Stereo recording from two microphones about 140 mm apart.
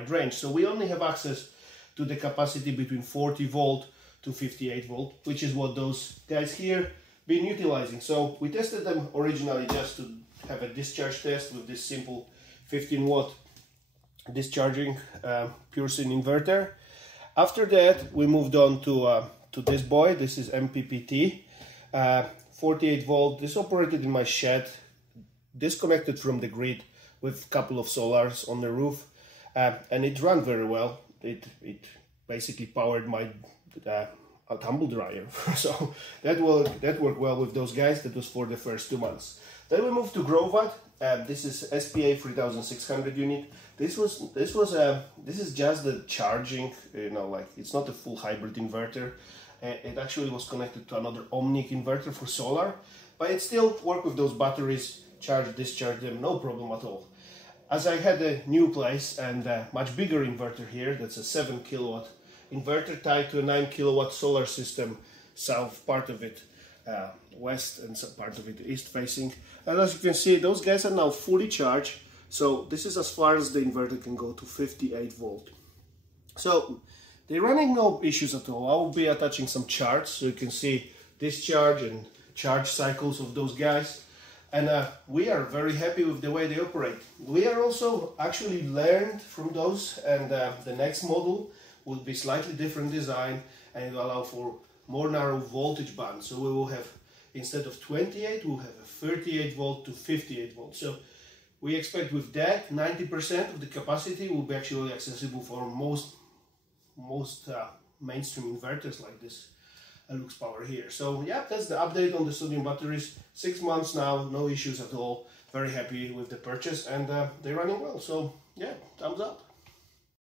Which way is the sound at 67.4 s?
60° right (ahead or behind).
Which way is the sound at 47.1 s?
Centre (ahead or behind).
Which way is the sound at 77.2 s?
40° right (ahead or behind).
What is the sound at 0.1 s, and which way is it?
Speech, centre (ahead or behind).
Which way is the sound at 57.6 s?
5° right (ahead or behind).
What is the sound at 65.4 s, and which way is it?
Speech, 65° right (ahead or behind).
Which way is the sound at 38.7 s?
45° right (ahead or behind).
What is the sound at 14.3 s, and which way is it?
Speech, 40° right (ahead or behind).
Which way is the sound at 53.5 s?
Centre (ahead or behind).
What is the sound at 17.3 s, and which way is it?
Speech, 45° right (ahead or behind).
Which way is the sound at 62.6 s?
40° right (ahead or behind).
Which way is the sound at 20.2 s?
50° right (ahead or behind).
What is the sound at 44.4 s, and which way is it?
Speech, 15° right (ahead or behind).